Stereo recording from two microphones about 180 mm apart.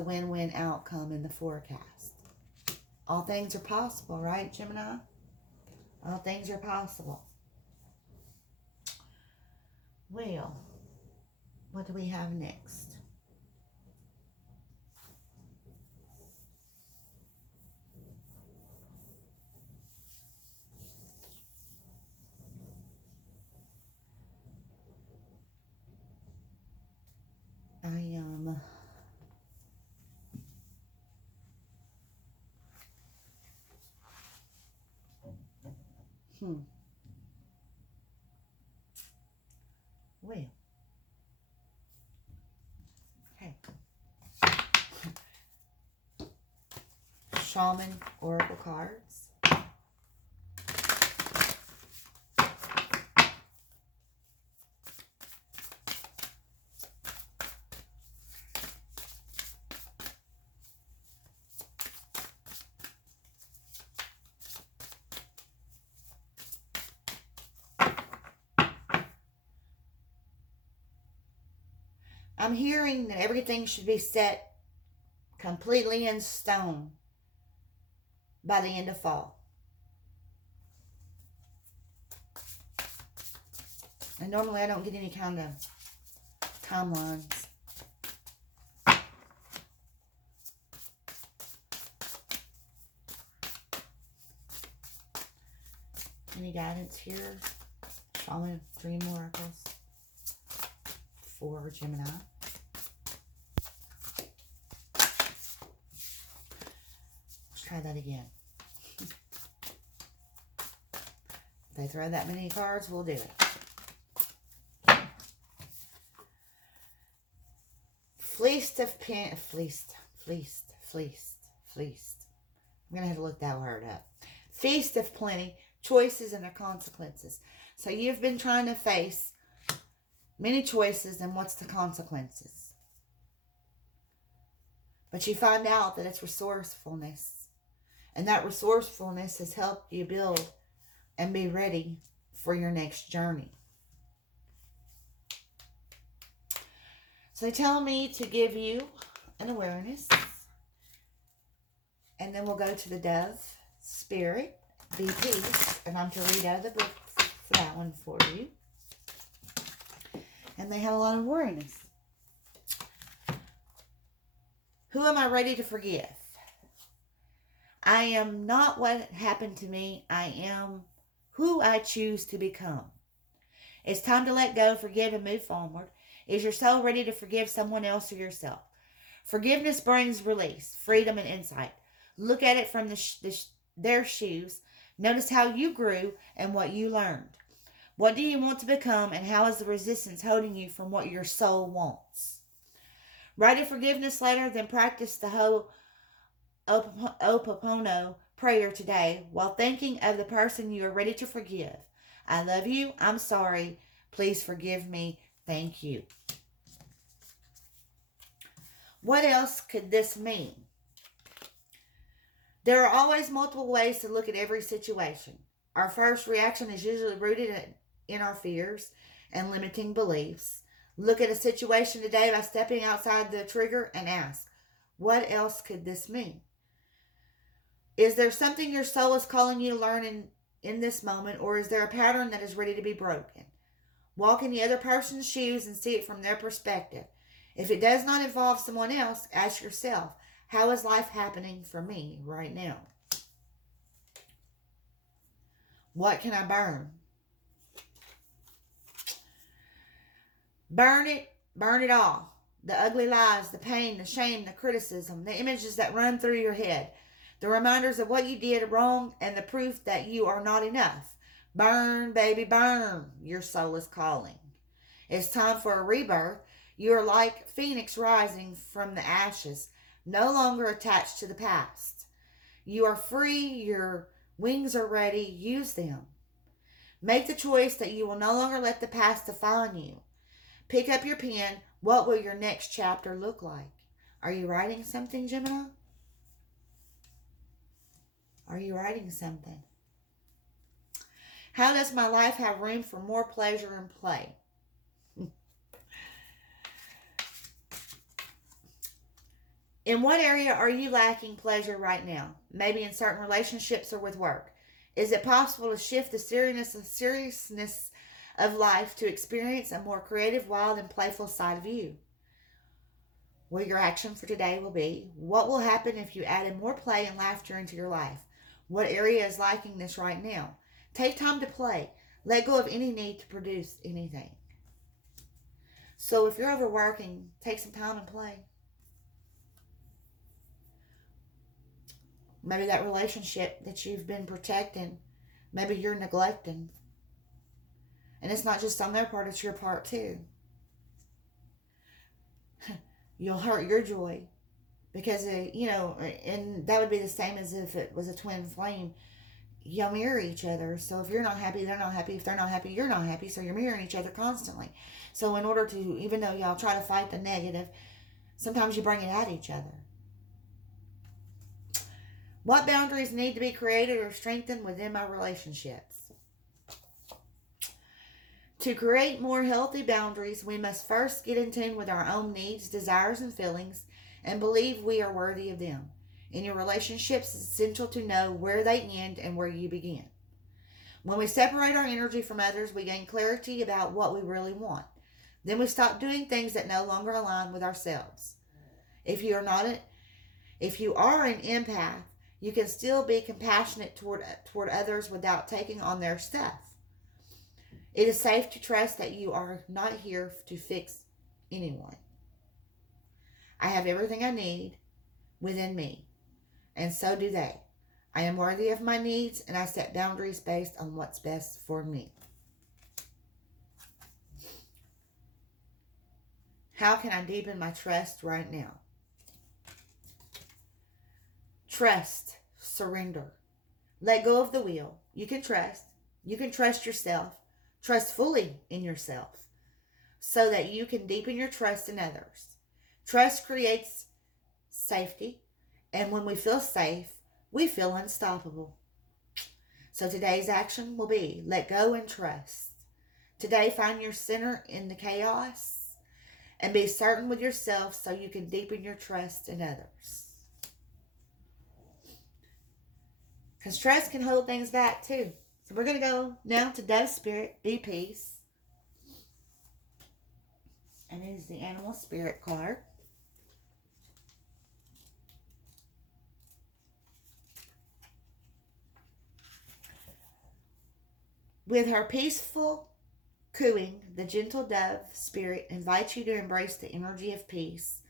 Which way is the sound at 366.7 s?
30° right (ahead or behind).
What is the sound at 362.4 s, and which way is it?
A woman's voice, 50° right (ahead or behind).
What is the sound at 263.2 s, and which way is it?
A woman's voice, 50° right (ahead or behind).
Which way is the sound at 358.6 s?
40° right (ahead or behind).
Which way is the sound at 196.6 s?
45° right (ahead or behind).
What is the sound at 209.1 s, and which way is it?
A woman's voice, 55° right (ahead or behind).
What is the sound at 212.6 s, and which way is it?
Speech, 45° right (ahead or behind).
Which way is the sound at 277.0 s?
50° right (ahead or behind).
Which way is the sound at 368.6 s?
45° right (ahead or behind).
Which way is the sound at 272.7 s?
50° right (ahead or behind).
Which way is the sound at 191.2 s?
50° right (ahead or behind).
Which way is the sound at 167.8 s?
50° right (ahead or behind).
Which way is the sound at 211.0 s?
5° right (ahead or behind).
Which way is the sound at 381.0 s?
50° right (ahead or behind).